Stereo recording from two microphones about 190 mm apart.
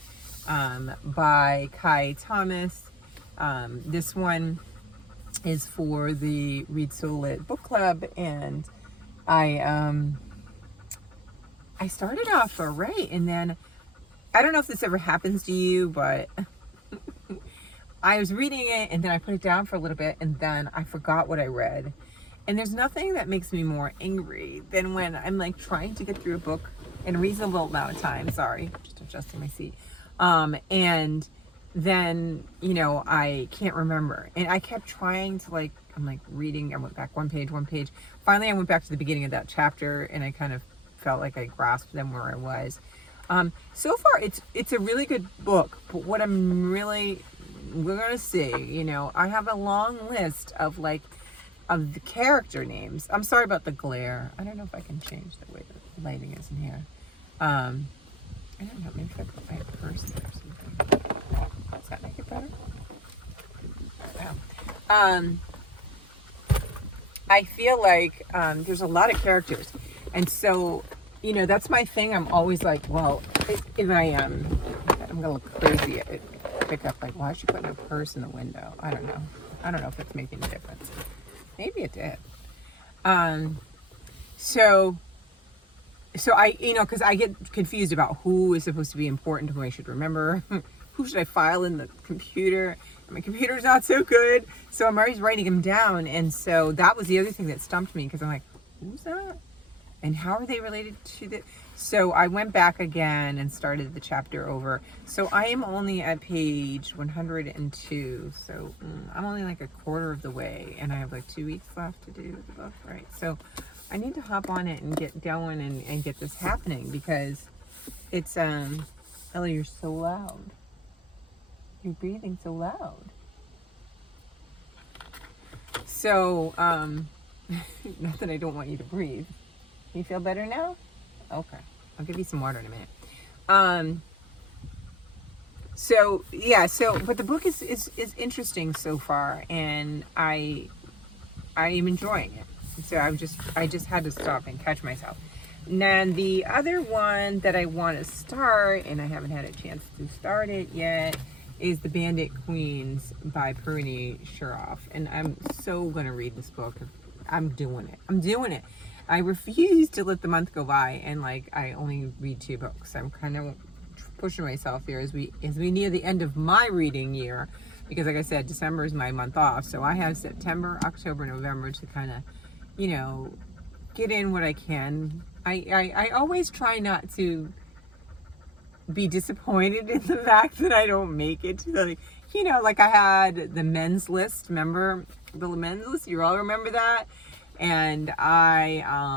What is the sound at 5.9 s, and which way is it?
Speech, 20° left (ahead or behind).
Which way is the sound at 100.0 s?
15° left (ahead or behind).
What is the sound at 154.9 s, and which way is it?
Speech, 20° left (ahead or behind).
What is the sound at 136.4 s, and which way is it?
Speech, 20° left (ahead or behind).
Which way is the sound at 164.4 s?
20° left (ahead or behind).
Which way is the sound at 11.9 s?
20° left (ahead or behind).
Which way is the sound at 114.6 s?
20° left (ahead or behind).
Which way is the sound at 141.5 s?
20° left (ahead or behind).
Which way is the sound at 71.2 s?
20° left (ahead or behind).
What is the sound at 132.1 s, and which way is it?
Speech, 15° left (ahead or behind).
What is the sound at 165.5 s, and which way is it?
Speech, 20° left (ahead or behind).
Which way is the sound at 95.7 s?
20° left (ahead or behind).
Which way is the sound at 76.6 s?
10° left (ahead or behind).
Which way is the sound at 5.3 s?
20° left (ahead or behind).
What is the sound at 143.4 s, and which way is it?
A woman's voice, 10° left (ahead or behind).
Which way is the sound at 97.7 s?
15° left (ahead or behind).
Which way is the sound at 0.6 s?
20° left (ahead or behind).